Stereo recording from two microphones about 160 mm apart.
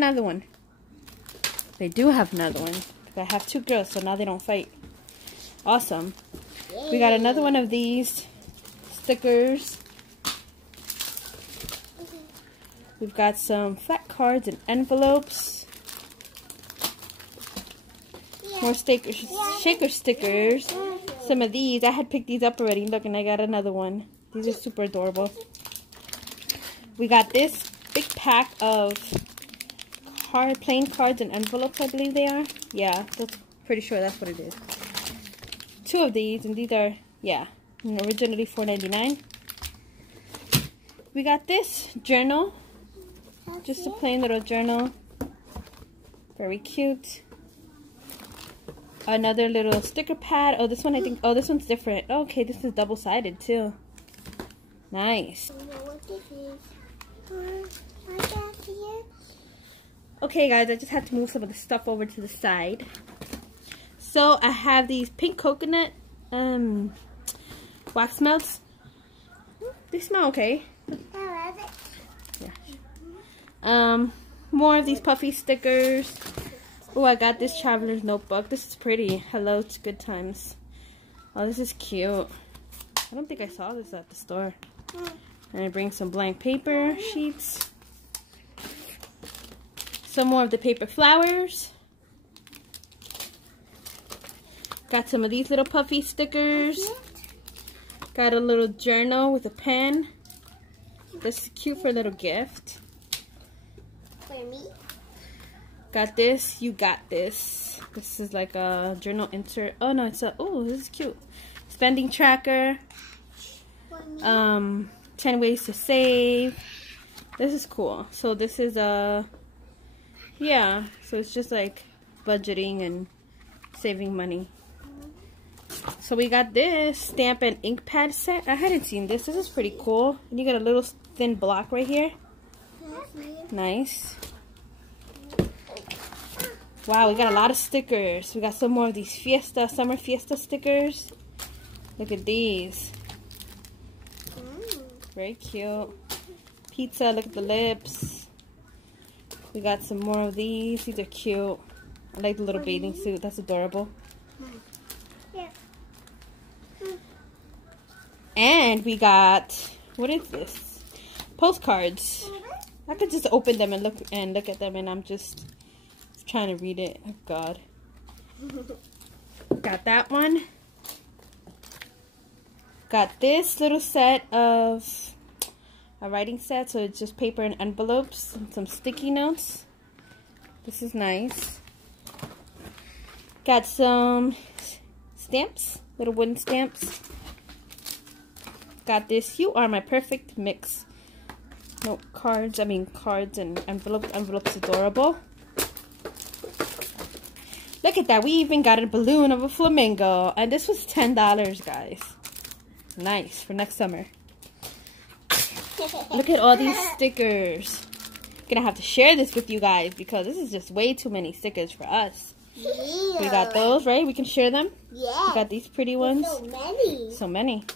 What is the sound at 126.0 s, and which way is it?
Speech, 55° left (ahead or behind).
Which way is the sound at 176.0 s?
45° left (ahead or behind).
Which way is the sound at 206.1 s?
40° left (ahead or behind).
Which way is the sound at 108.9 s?
40° left (ahead or behind).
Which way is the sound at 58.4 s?
30° right (ahead or behind).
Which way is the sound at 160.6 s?
40° left (ahead or behind).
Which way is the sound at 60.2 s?
45° left (ahead or behind).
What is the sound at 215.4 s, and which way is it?
A woman's voice, 40° left (ahead or behind).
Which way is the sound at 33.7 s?
65° left (ahead or behind).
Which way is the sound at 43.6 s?
40° left (ahead or behind).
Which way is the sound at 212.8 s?
25° left (ahead or behind).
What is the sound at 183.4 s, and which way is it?
A woman's voice, 40° left (ahead or behind).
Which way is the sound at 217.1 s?
50° left (ahead or behind).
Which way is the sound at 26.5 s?
50° left (ahead or behind).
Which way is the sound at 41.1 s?
50° left (ahead or behind).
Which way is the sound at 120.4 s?
40° left (ahead or behind).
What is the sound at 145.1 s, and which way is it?
A woman's voice, 40° left (ahead or behind).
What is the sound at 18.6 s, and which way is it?
Speech, 40° left (ahead or behind).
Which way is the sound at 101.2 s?
40° left (ahead or behind).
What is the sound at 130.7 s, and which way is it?
Speech, 45° left (ahead or behind).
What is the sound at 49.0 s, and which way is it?
A woman's voice, 40° left (ahead or behind).